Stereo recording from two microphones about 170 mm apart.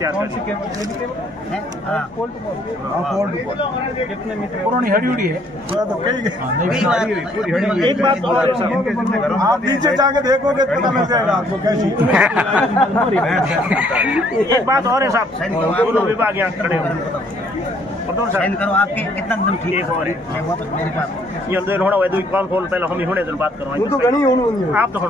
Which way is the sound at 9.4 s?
20° right (ahead or behind).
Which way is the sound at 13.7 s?
5° right (ahead or behind).